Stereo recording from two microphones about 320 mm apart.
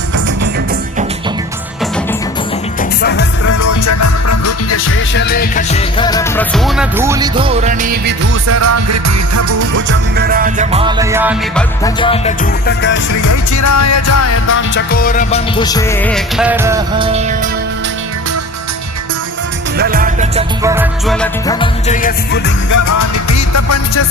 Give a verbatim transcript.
सहस्रलोचन प्रभृत्य शेषलेख शेखर प्रसून धूलि धोरणी विधूसराघ्रि पीठभू भुजंगराजमालया निबद्ध जात जूटक श्रियै चिराय जायतां चकोर बंधु शेखरः ललाट चत्वर ज्वलत् धनञ्जय स्फुलिंगमानि पीत पंच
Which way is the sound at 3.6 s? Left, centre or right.
Left.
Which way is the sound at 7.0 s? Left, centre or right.
Centre.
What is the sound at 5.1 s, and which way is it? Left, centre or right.
Music, left.